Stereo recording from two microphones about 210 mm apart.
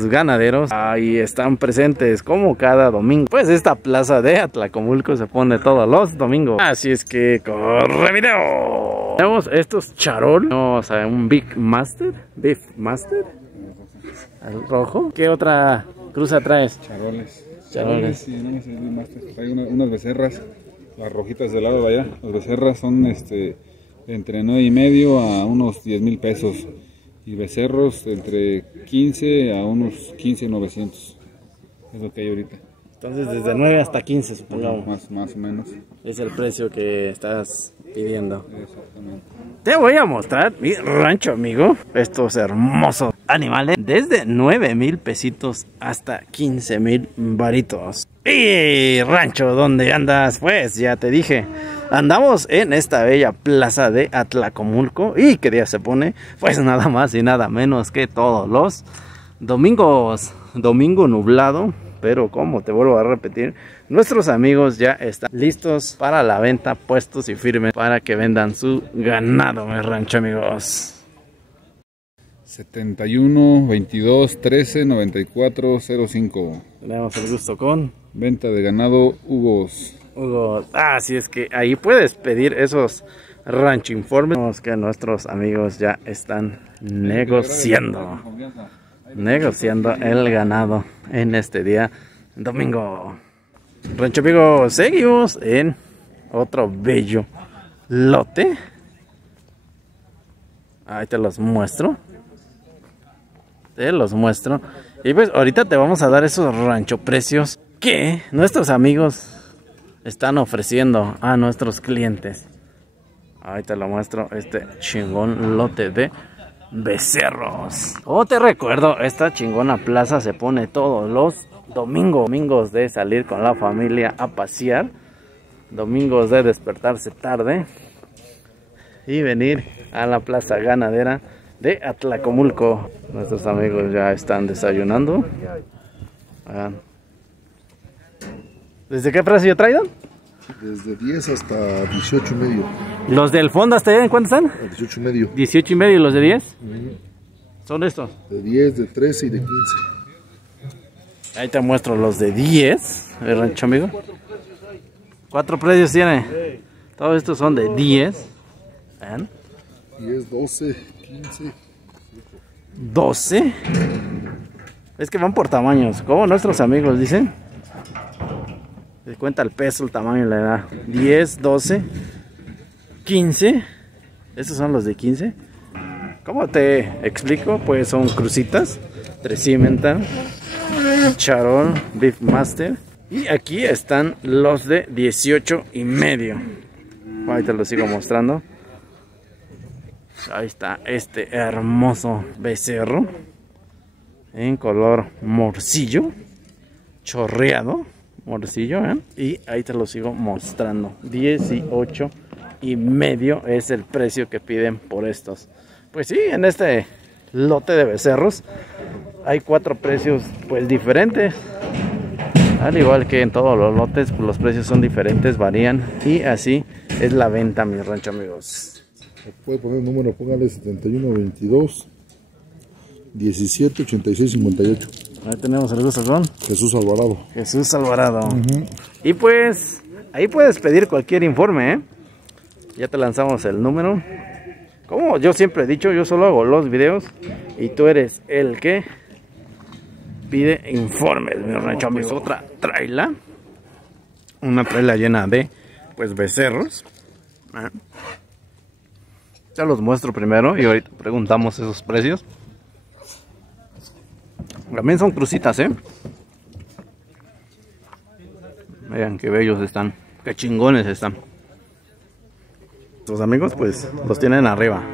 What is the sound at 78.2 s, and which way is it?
Speech, 45° left (ahead or behind).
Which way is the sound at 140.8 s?
50° left (ahead or behind).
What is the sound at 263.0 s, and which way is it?
Speech, centre (ahead or behind).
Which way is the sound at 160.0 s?
55° left (ahead or behind).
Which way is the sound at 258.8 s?
5° right (ahead or behind).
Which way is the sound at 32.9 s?
40° right (ahead or behind).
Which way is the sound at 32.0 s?
40° left (ahead or behind).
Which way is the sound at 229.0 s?
10° right (ahead or behind).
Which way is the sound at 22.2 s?
35° left (ahead or behind).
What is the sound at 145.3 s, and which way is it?
Speech, 5° right (ahead or behind).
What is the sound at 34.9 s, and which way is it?
Speech, 50° left (ahead or behind).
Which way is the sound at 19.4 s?
45° left (ahead or behind).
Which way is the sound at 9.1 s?
5° right (ahead or behind).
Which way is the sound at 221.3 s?
35° right (ahead or behind).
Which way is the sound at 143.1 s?
10° right (ahead or behind).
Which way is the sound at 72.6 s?
40° left (ahead or behind).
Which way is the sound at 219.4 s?
45° right (ahead or behind).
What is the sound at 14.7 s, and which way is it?
Speech, 20° right (ahead or behind).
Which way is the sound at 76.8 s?
30° right (ahead or behind).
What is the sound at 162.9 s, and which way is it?
Speech, centre (ahead or behind).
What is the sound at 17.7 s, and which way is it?
Speech, 30° right (ahead or behind).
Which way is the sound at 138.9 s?
Centre (ahead or behind).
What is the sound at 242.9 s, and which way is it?
Speech, 5° right (ahead or behind).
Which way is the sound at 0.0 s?
Centre (ahead or behind).